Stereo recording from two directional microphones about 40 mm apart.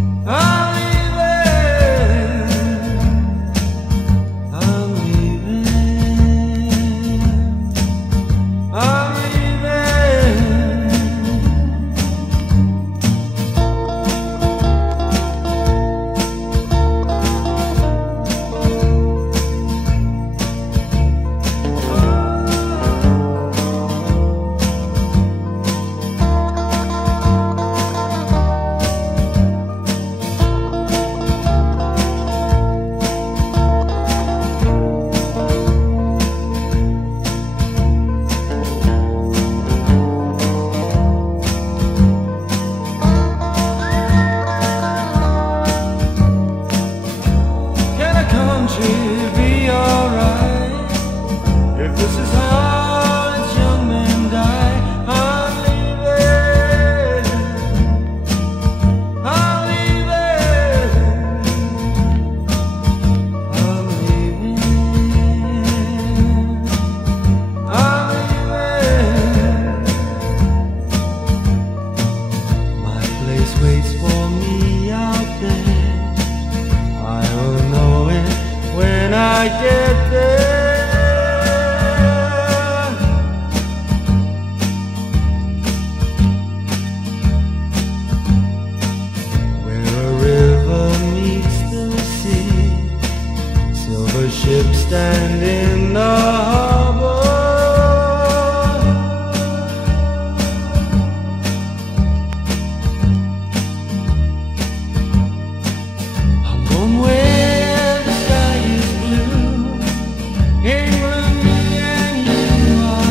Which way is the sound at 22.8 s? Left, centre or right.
Left.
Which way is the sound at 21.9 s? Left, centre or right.
Left.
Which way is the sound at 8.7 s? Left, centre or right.
Left.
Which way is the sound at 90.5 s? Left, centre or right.
Left.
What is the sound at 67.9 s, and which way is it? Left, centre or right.
Music, left.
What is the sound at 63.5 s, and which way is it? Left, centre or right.
Music, left.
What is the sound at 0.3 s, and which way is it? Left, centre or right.
Music, left.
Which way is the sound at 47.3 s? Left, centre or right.
Left.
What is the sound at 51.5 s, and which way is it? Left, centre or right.
Music, left.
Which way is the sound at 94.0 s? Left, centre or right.
Left.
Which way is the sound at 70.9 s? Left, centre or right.
Left.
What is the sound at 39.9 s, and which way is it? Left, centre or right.
Music, left.